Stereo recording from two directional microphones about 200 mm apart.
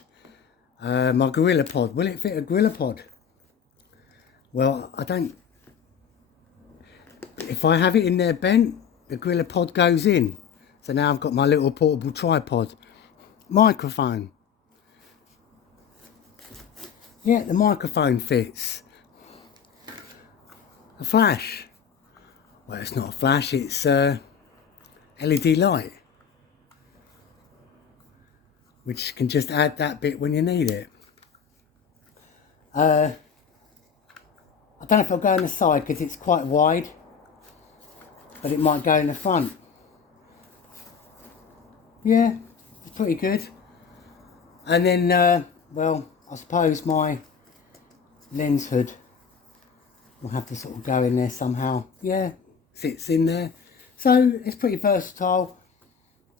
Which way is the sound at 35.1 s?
40° left (ahead or behind).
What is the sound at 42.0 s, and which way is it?
Speech, 45° left (ahead or behind).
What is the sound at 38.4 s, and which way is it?
Speech, 40° left (ahead or behind).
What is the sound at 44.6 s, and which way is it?
Speech, 55° left (ahead or behind).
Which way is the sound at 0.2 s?
60° left (ahead or behind).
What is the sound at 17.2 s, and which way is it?
Speech, 45° left (ahead or behind).